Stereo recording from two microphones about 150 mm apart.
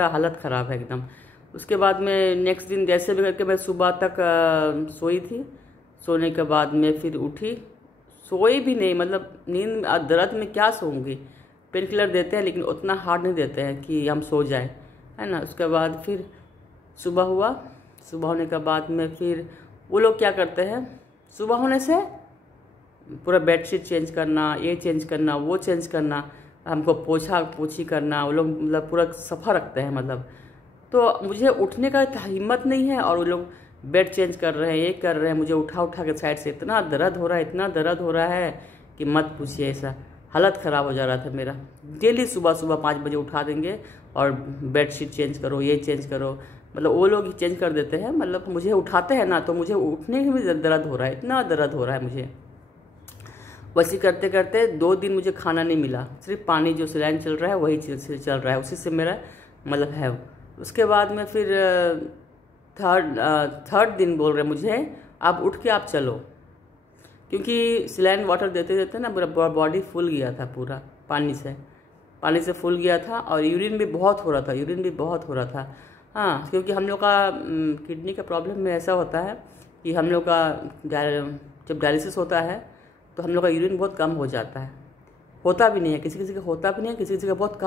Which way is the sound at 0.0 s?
10° left (ahead or behind).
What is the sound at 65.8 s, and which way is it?
A man's voice, 15° left (ahead or behind).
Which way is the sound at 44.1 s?
15° left (ahead or behind).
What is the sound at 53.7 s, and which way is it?
A man's voice, 15° left (ahead or behind).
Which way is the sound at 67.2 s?
15° left (ahead or behind).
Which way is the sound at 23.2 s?
15° left (ahead or behind).